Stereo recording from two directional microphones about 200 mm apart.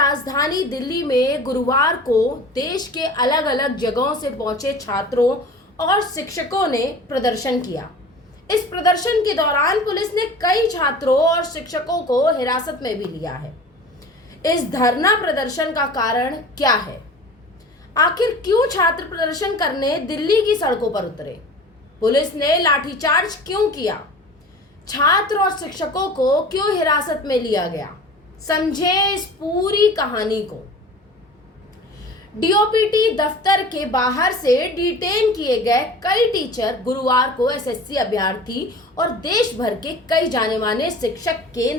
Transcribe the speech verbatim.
राजधानी दिल्ली में गुरुवार को देश के अलग अलग जगहों से पहुंचे छात्रों और शिक्षकों ने प्रदर्शन किया। इस प्रदर्शन के दौरान पुलिस ने कई छात्रों और शिक्षकों को हिरासत में भी लिया है। इस धरना प्रदर्शन का कारण क्या है? आखिर क्यों छात्र प्रदर्शन करने दिल्ली की सड़कों पर उतरे? पुलिस ने लाठीचार्ज क्यों किया? छात्र और शिक्षकों को क्यों हिरासत में लिया गया? समझे इस पूरी कहानी को। डीओपीटी दफ्तर के बाहर से डिटेन किए गए कई टीचर गुरुवार को एसएससी अभ्यर्थी और देश भर के कई जाने माने शिक्षक केंद्र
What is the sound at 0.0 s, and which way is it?
A woman's voice, 20° left (ahead or behind).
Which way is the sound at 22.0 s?
20° left (ahead or behind).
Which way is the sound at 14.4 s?
20° left (ahead or behind).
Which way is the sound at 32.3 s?
20° left (ahead or behind).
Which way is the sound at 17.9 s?
20° left (ahead or behind).